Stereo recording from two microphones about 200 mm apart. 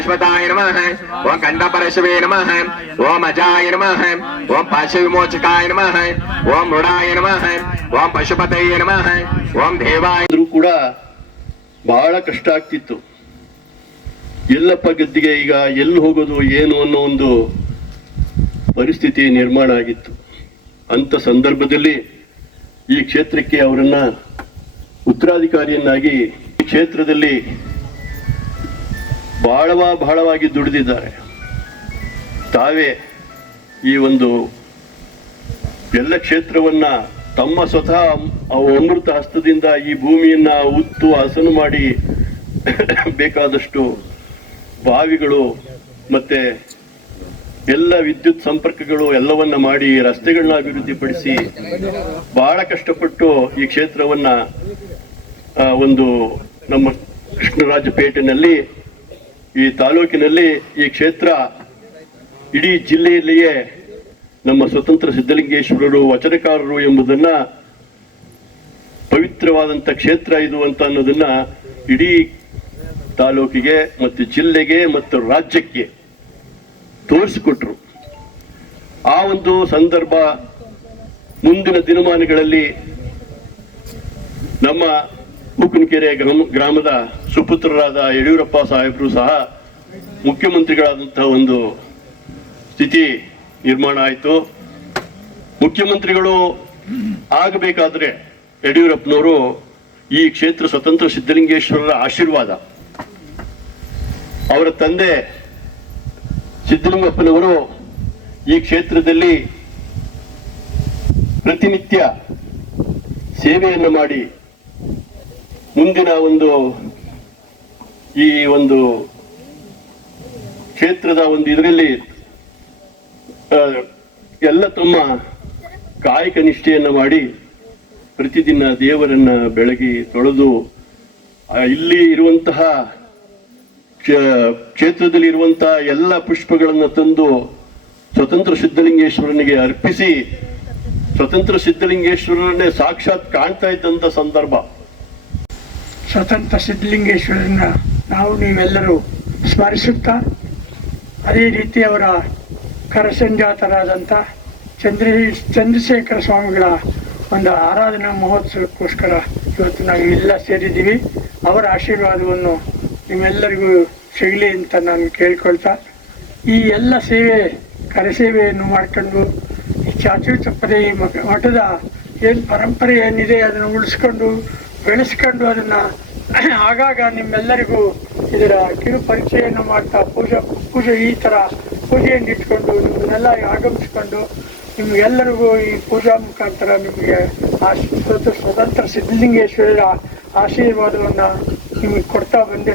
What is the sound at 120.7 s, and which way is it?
A man's voice, 50° left (ahead or behind).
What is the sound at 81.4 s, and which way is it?
A man's voice, 50° left (ahead or behind).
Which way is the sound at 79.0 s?
55° left (ahead or behind).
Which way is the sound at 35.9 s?
50° left (ahead or behind).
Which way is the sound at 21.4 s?
55° left (ahead or behind).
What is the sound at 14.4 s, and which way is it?
A man's voice, 50° left (ahead or behind).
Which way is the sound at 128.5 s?
50° left (ahead or behind).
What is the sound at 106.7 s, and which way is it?
Speech, 55° left (ahead or behind).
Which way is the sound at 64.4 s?
50° left (ahead or behind).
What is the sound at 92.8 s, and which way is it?
A man's voice, 55° left (ahead or behind).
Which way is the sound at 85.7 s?
50° left (ahead or behind).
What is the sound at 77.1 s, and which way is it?
A man's voice, 55° left (ahead or behind).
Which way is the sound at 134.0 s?
55° left (ahead or behind).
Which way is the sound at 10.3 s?
50° left (ahead or behind).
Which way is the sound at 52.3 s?
50° left (ahead or behind).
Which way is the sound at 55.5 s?
50° left (ahead or behind).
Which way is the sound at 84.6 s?
50° left (ahead or behind).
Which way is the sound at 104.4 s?
50° left (ahead or behind).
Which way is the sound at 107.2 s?
50° left (ahead or behind).